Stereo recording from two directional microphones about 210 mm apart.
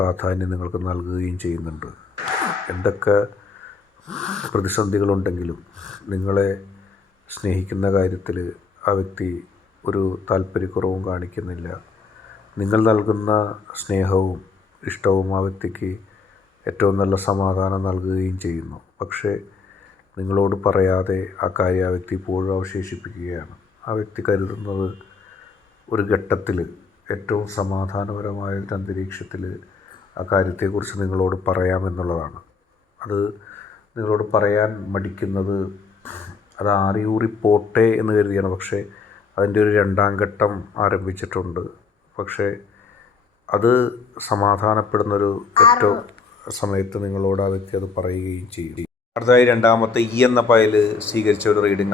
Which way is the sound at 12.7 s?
10° left (ahead or behind).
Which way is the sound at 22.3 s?
20° left (ahead or behind).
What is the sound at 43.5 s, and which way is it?
Speech, 10° left (ahead or behind).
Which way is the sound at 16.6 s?
10° left (ahead or behind).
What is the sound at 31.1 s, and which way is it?
Speech, 20° left (ahead or behind).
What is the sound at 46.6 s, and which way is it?
Speech, 10° left (ahead or behind).